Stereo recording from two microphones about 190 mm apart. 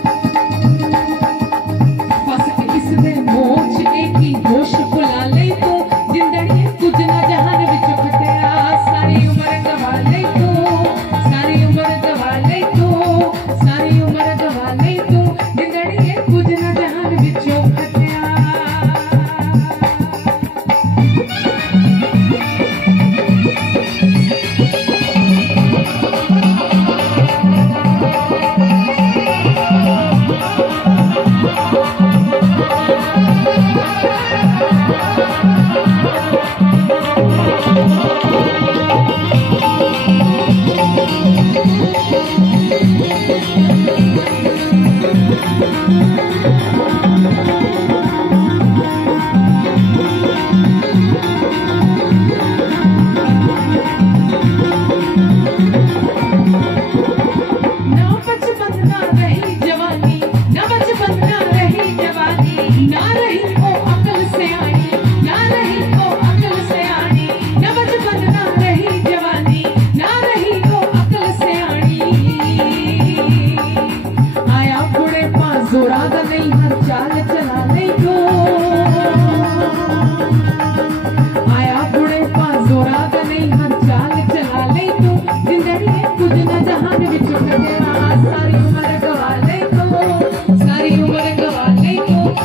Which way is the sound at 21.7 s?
75° right (ahead or behind).